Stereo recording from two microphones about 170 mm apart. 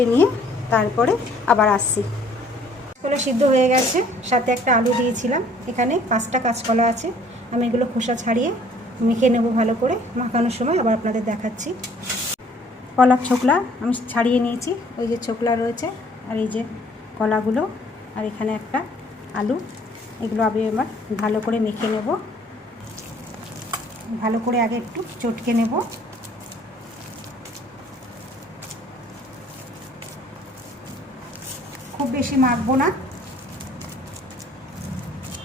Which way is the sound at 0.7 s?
5° left (ahead or behind).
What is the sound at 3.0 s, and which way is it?
A woman's voice, 45° right (ahead or behind).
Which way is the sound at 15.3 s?
20° left (ahead or behind).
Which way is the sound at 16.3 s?
10° left (ahead or behind).